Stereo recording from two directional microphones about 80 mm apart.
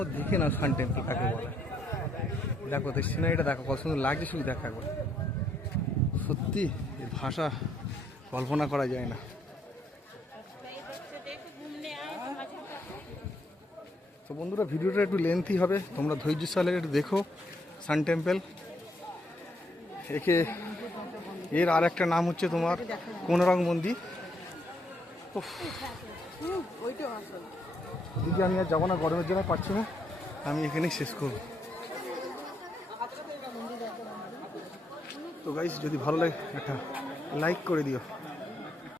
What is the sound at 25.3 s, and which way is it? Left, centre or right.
Speech, centre.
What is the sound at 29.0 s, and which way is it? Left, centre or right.
A man's voice, left.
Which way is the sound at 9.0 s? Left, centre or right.
Centre.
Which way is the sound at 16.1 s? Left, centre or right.
Centre.